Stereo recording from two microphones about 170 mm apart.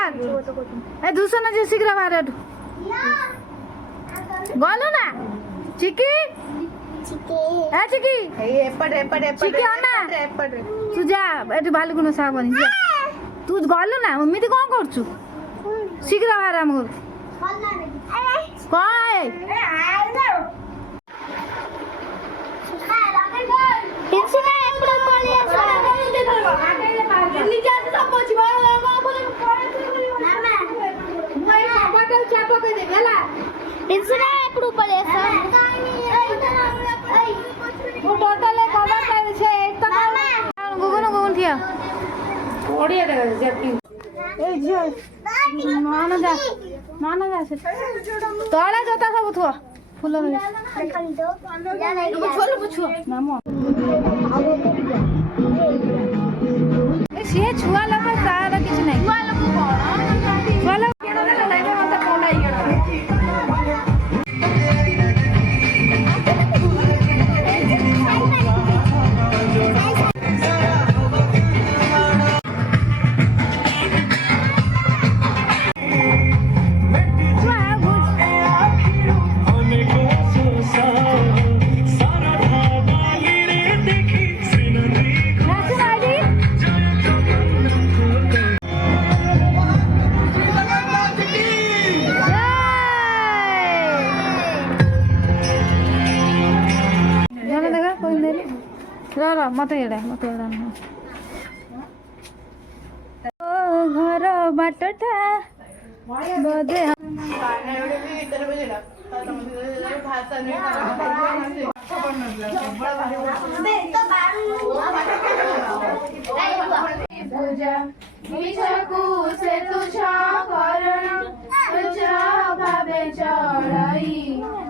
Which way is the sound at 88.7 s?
15° right (ahead or behind).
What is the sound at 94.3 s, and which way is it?
Music, 5° right (ahead or behind).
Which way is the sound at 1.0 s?
10° left (ahead or behind).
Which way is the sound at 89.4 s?
35° right (ahead or behind).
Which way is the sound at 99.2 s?
15° left (ahead or behind).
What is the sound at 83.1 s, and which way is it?
Music, 50° right (ahead or behind).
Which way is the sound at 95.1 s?
55° right (ahead or behind).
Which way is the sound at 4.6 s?
15° left (ahead or behind).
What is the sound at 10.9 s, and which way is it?
A child's voice, 15° left (ahead or behind).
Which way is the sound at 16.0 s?
15° left (ahead or behind).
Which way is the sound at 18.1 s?
5° left (ahead or behind).